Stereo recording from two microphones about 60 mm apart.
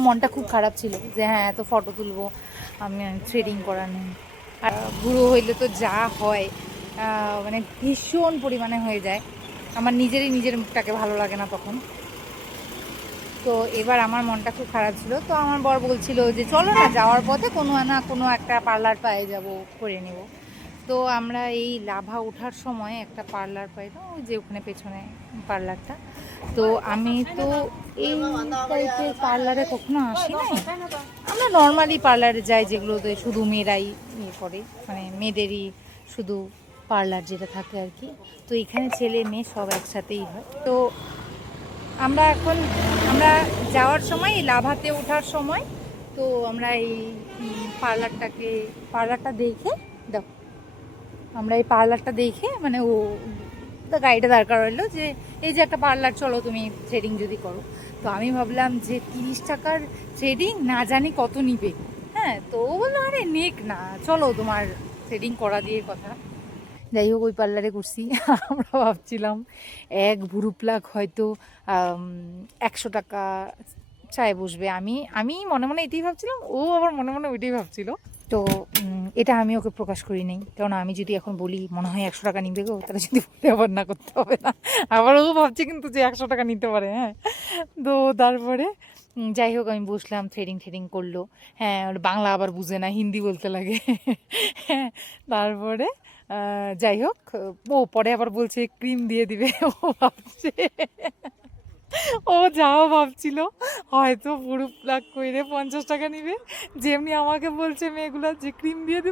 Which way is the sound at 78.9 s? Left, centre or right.
Left.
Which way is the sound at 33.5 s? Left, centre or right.
Right.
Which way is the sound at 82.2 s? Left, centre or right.
Left.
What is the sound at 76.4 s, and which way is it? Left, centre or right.
Speech, left.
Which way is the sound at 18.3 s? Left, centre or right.
Right.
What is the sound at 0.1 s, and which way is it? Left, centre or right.
A woman's voice, right.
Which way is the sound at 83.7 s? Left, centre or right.
Left.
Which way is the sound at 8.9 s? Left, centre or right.
Right.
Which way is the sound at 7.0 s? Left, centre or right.
Right.